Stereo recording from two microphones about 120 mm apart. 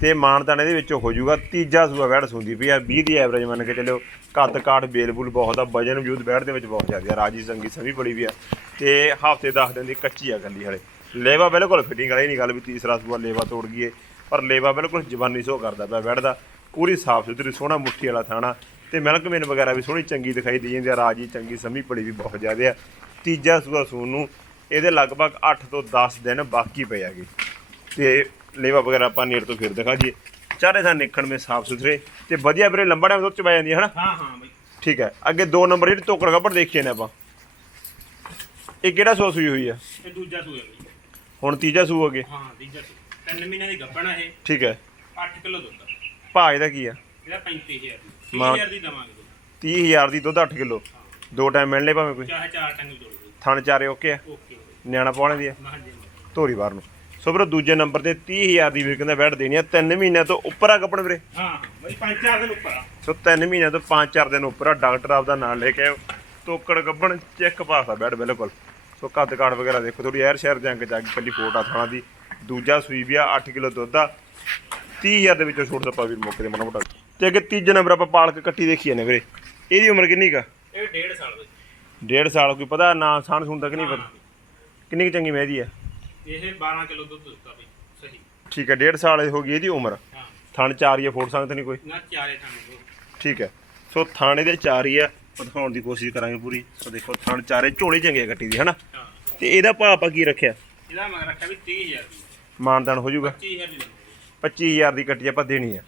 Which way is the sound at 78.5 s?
30° left (ahead or behind).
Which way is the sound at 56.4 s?
5° right (ahead or behind).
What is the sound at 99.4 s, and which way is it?
Speech, centre (ahead or behind).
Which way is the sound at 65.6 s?
20° left (ahead or behind).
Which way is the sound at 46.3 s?
15° left (ahead or behind).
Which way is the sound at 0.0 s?
20° left (ahead or behind).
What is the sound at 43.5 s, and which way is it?
Speech, 45° left (ahead or behind).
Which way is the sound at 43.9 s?
25° left (ahead or behind).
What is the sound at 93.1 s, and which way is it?
Speech, 20° left (ahead or behind).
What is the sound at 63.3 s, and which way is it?
Speech, 20° left (ahead or behind).